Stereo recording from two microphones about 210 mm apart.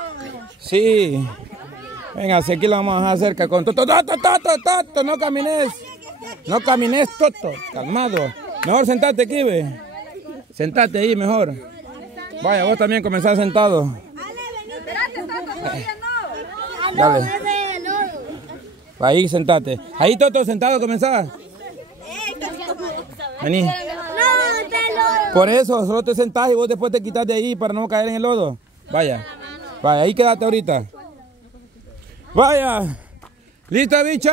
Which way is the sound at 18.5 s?
65° right (ahead or behind).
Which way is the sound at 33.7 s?
35° right (ahead or behind).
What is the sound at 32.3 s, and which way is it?
Speech, 15° right (ahead or behind).